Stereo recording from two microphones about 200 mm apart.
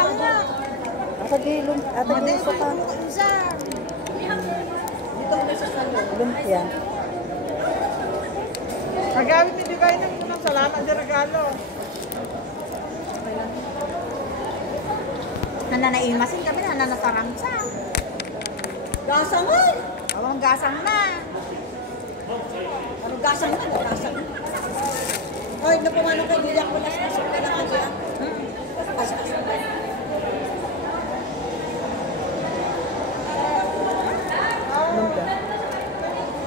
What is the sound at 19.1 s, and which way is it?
A woman's voice, 45° left (ahead or behind).